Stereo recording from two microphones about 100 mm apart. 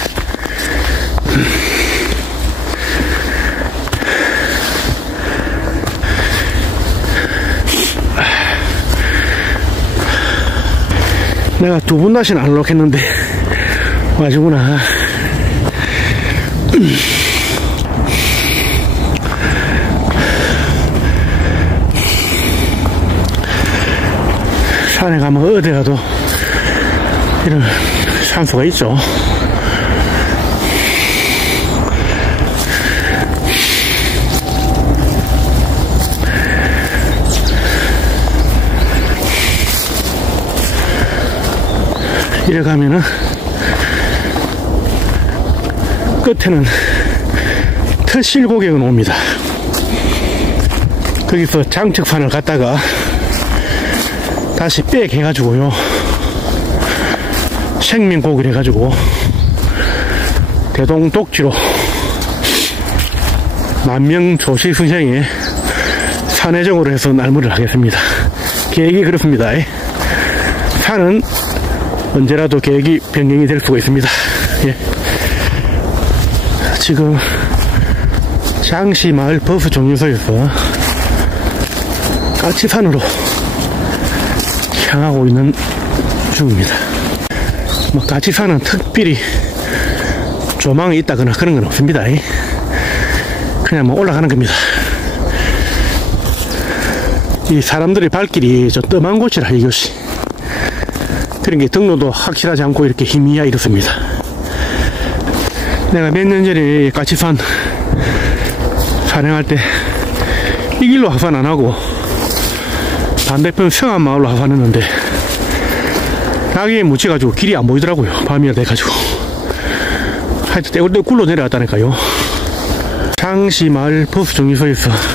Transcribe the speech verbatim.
내가 두 분 다시는 안 놓겠는데 와주구나. 산에 가면 어디 가도 이런 산소가 있죠. 이래 가면은 끝에는 터실고개가 옵니다. 거기서 장척판을 갖다가 다시 빽 해가지고요, 생명고기를 해가지고 대동독지로 만명조시승생의 산해적으로 해서 날무를 하겠습니다. 계획이 그렇습니다. 산은 언제라도 계획이 변경이 될 수가 있습니다. 예. 지금 장시마을 버스 정류소에서 까치산으로 향하고 있는 중입니다. 뭐 까치산은 특별히 조망이 있다거나 그런 건 없습니다. 그냥 뭐 올라가는 겁니다. 이 사람들의 발길이 좀 뜸한 곳이라 이것이, 그런 게 등로도 확실하지 않고 이렇게 희미야 이렇습니다. 내가 몇 년 전에 까치산 촬영할 때 이 길로 하산 안 하고 반대편 성안마을로 하산했는데 낙에 묻혀가지고 길이 안 보이더라고요. 밤이라 돼가지고 하여튼 떼굴떼굴 굴러 내려왔다니까요. 장시마을 버스 정류소에서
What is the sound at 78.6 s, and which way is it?
Speech, 15° right (ahead or behind).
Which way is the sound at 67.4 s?
15° right (ahead or behind).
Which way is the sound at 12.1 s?
5° right (ahead or behind).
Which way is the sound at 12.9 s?
20° right (ahead or behind).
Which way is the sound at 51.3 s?
15° right (ahead or behind).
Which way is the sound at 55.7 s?
5° right (ahead or behind).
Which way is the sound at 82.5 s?
5° right (ahead or behind).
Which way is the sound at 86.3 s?
20° left (ahead or behind).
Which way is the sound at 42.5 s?
Centre (ahead or behind).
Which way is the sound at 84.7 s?
15° right (ahead or behind).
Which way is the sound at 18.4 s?
15° left (ahead or behind).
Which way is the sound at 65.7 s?
5° right (ahead or behind).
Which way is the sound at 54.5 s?
Centre (ahead or behind).